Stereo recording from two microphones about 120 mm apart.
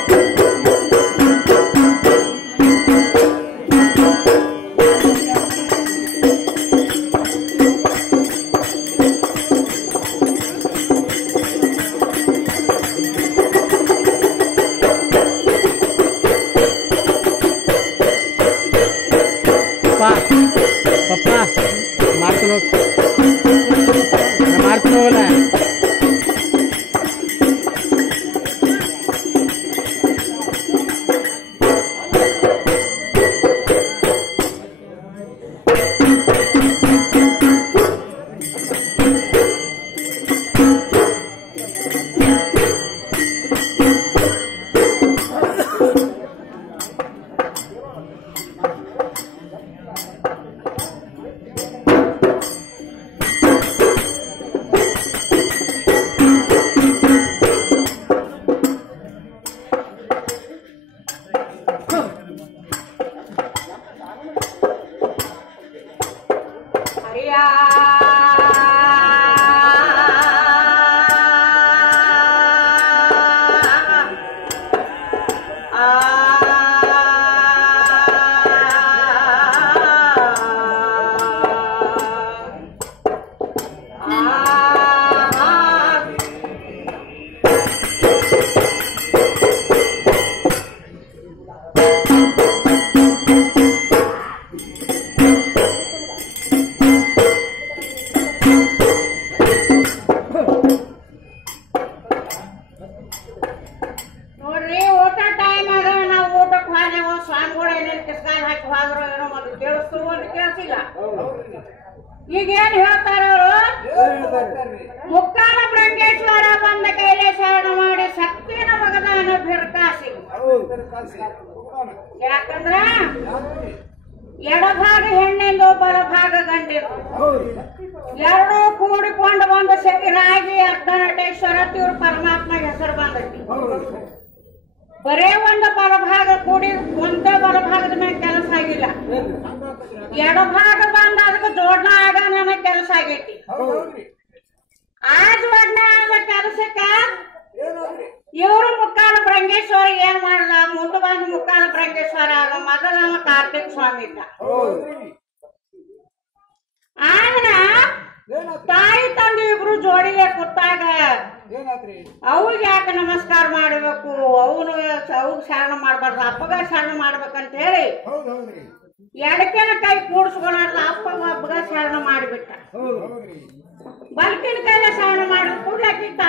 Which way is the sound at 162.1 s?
50° left (ahead or behind).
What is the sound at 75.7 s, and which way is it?
Music, 40° left (ahead or behind).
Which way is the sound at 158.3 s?
40° left (ahead or behind).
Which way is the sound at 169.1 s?
40° left (ahead or behind).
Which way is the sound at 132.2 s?
50° left (ahead or behind).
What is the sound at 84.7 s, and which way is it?
Music, 45° left (ahead or behind).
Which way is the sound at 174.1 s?
40° left (ahead or behind).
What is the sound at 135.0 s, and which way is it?
A woman's voice, 50° left (ahead or behind).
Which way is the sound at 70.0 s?
45° left (ahead or behind).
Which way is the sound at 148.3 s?
45° left (ahead or behind).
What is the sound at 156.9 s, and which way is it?
Wail, 45° left (ahead or behind).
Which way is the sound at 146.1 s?
45° left (ahead or behind).